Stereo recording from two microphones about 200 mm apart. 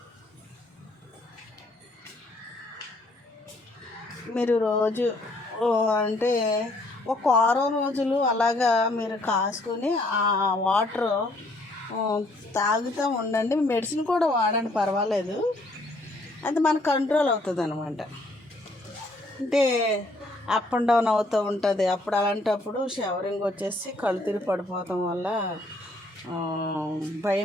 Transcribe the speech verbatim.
మీరు రోజు అంటే ఒక వారం రోజులు అలాగా మీరు కాసుకొని ఆ వాటర్ తాగుతూ ఉండండి. మెడిసిన్ కూడా వాడండి, పర్వాలేదు, అది మనకు కంట్రోల్ అవుతుంది అనమాట. అంటే అప్ అండ్ డౌన్ అవుతూ ఉంటుంది. అప్పుడు అలాంటప్పుడు షవరింగ్ వచ్చేసి కళ్ళు తిరిగి పడిపోవటం వల్ల భయం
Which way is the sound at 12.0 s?
15° left (ahead or behind).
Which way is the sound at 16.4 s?
10° left (ahead or behind).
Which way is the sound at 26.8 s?
10° right (ahead or behind).